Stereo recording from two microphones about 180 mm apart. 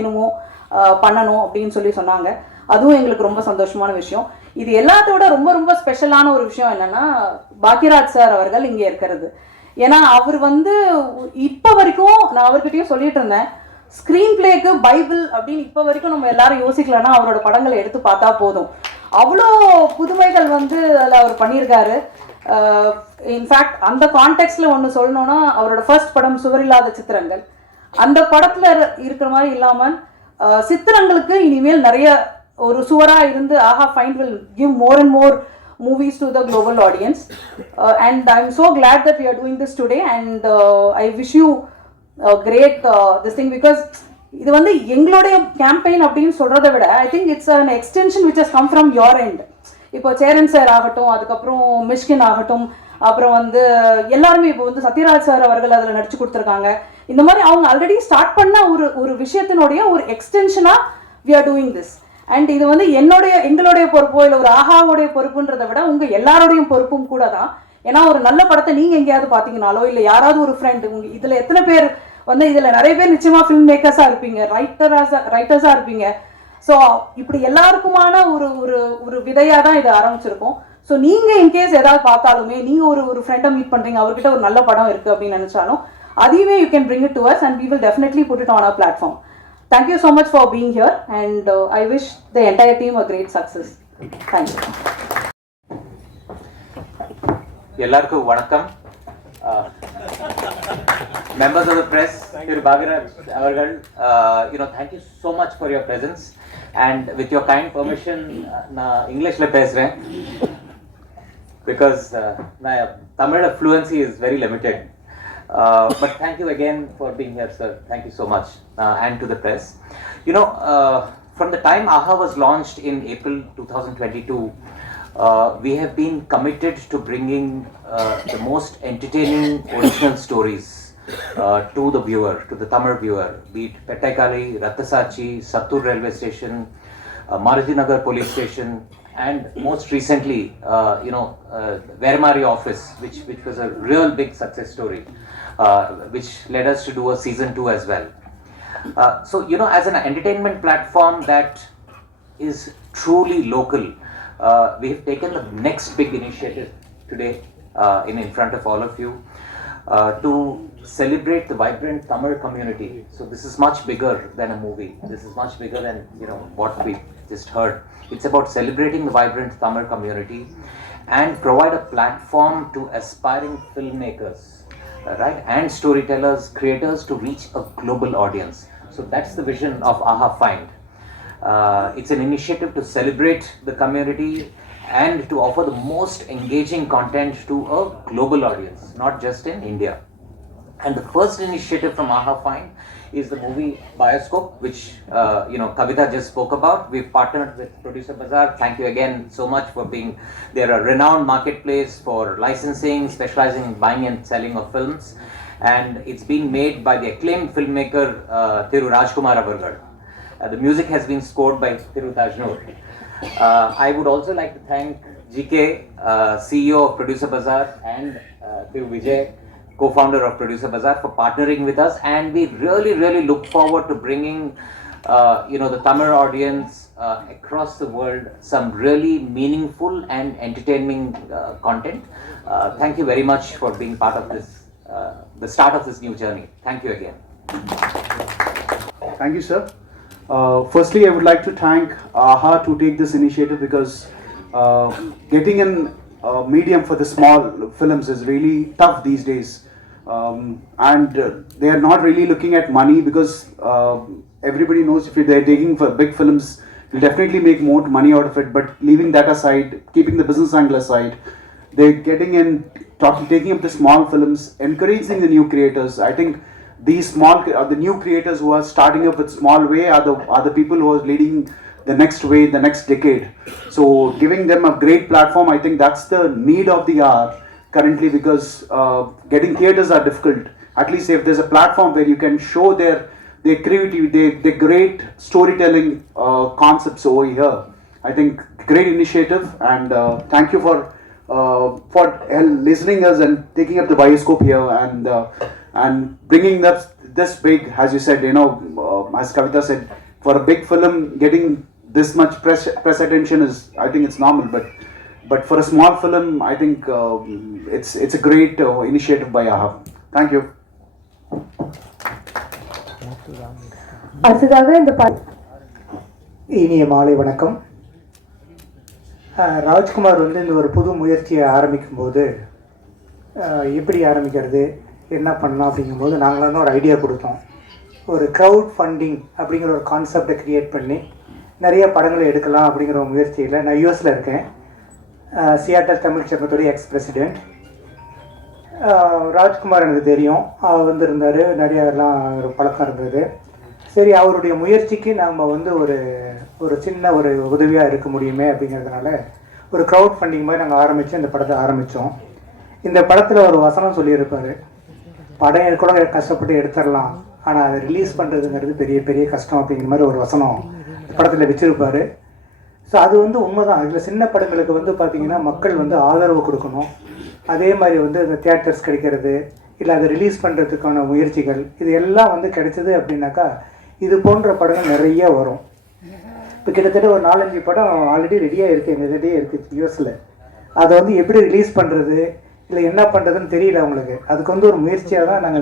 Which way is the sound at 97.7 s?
35° right (ahead or behind).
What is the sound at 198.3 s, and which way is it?
Speech, 35° right (ahead or behind).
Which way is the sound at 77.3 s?
35° right (ahead or behind).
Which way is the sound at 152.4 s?
35° right (ahead or behind).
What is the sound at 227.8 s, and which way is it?
Speech, 35° right (ahead or behind).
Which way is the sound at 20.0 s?
35° right (ahead or behind).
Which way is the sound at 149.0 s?
35° right (ahead or behind).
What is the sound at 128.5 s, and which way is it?
Speech, 35° right (ahead or behind).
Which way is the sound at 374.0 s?
35° right (ahead or behind).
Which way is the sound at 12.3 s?
35° right (ahead or behind).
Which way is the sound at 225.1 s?
35° right (ahead or behind).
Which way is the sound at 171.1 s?
35° right (ahead or behind).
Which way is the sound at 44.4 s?
35° right (ahead or behind).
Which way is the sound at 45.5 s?
35° right (ahead or behind).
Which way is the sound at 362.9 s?
35° right (ahead or behind).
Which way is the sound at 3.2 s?
35° right (ahead or behind).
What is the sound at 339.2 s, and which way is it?
Speech, 35° right (ahead or behind).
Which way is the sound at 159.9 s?
40° right (ahead or behind).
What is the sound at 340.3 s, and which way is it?
A man's voice, 35° right (ahead or behind).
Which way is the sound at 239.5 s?
35° right (ahead or behind).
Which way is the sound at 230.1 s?
35° right (ahead or behind).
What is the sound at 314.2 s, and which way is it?
Speech, 40° right (ahead or behind).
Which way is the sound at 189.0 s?
35° right (ahead or behind).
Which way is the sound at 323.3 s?
35° right (ahead or behind).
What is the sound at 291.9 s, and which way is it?
Speech, 35° right (ahead or behind).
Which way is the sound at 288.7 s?
35° right (ahead or behind).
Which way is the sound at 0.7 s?
35° right (ahead or behind).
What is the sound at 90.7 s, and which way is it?
Speech, 35° right (ahead or behind).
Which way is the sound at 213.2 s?
30° right (ahead or behind).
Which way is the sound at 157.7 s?
35° right (ahead or behind).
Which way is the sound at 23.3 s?
40° right (ahead or behind).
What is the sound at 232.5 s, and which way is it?
Speech, 35° right (ahead or behind).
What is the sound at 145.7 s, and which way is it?
Speech, 35° right (ahead or behind).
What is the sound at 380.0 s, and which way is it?
Speech, 35° right (ahead or behind).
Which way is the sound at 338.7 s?
30° right (ahead or behind).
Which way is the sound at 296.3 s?
35° right (ahead or behind).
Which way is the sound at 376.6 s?
35° right (ahead or behind).